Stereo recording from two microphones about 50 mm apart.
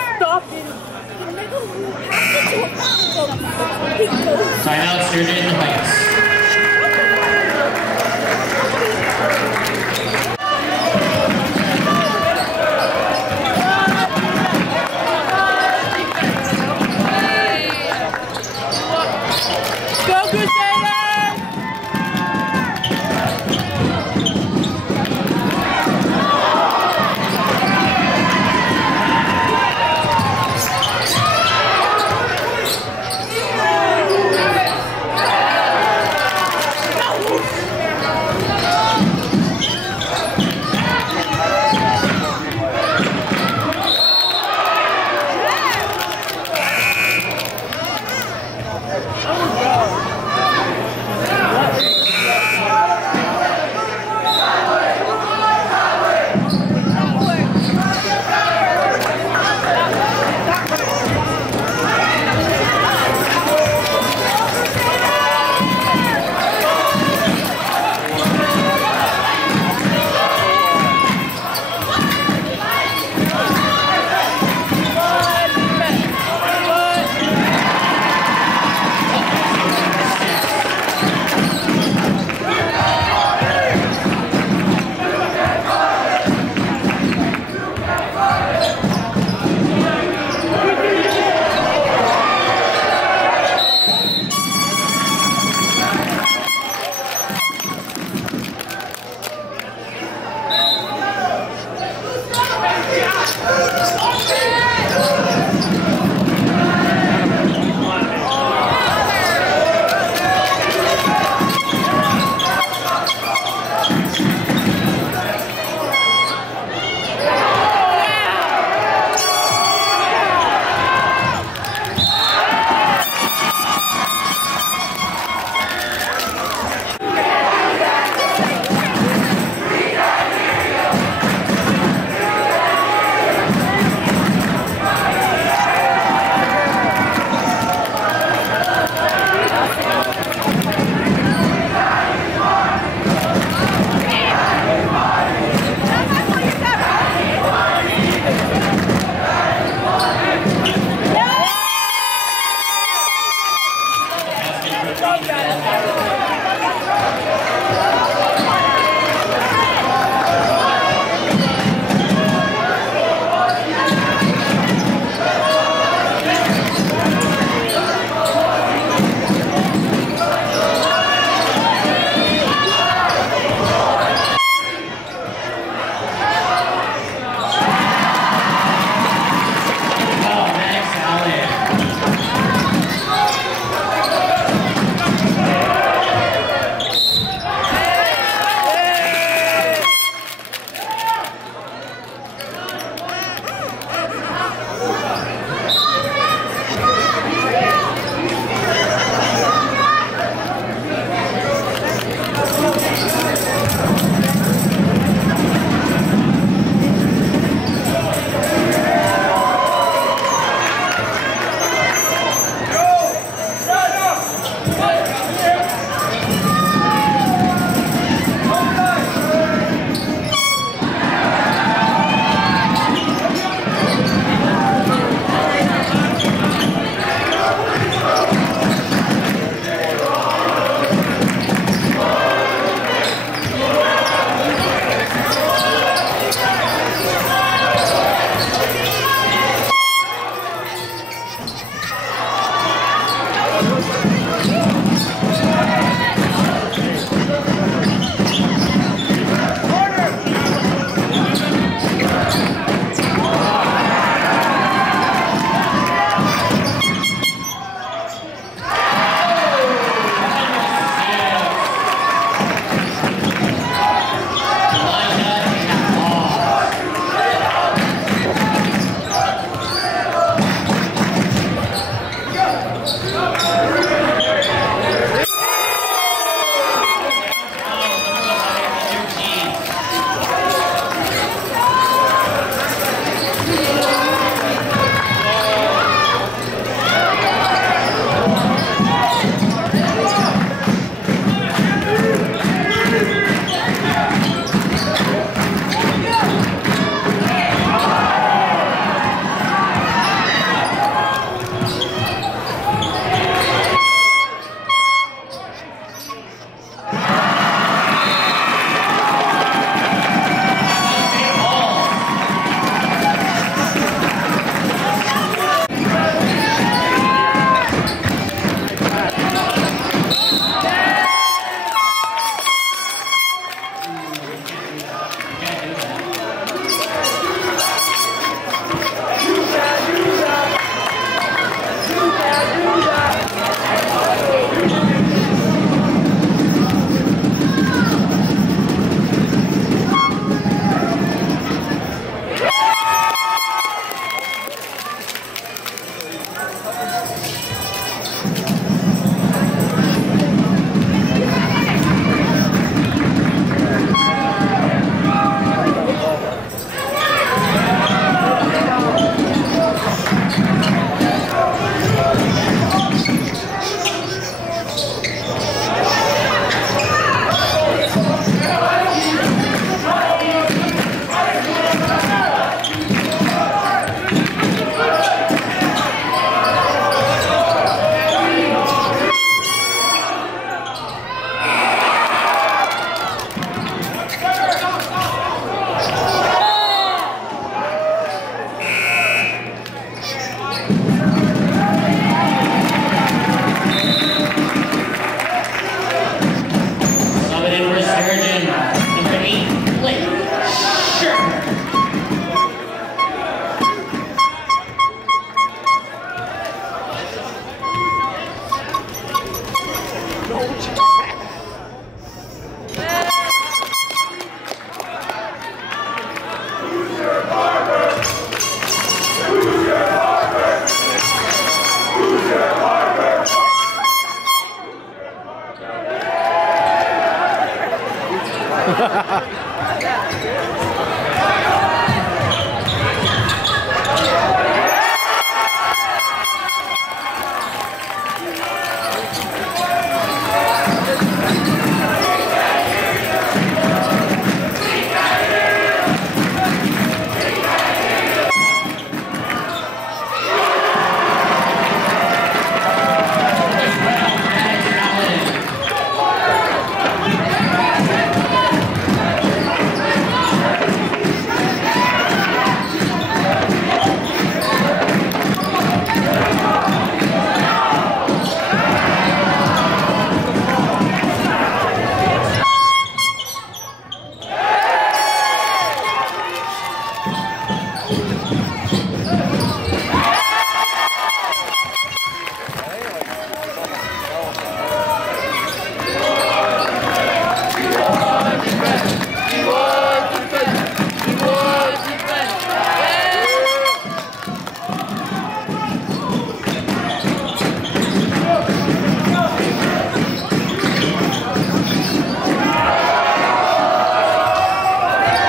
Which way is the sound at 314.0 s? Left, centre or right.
Centre.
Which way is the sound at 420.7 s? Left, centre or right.
Centre.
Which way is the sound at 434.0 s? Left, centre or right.
Centre.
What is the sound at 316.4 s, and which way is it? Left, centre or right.
Basketball bounce, centre.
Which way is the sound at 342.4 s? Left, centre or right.
Left.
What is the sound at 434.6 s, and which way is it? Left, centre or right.
Air horn, left.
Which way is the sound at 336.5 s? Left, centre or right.
Left.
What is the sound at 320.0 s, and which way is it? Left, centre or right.
Basketball bounce, left.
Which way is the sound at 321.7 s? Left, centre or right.
Left.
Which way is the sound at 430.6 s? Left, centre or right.
Centre.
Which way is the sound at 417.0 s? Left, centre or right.
Centre.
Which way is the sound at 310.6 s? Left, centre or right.
Left.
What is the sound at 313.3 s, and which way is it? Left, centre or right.
Run, left.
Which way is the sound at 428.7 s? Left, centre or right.
Centre.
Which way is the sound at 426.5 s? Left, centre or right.
Centre.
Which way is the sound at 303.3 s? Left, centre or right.
Centre.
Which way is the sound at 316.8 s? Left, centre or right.
Centre.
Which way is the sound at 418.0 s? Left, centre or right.
Centre.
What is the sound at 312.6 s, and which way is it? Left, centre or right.
Run, centre.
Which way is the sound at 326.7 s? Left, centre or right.
Left.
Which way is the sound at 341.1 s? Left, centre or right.
Left.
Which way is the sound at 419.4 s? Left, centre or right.
Centre.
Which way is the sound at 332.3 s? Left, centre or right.
Centre.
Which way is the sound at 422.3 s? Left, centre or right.
Centre.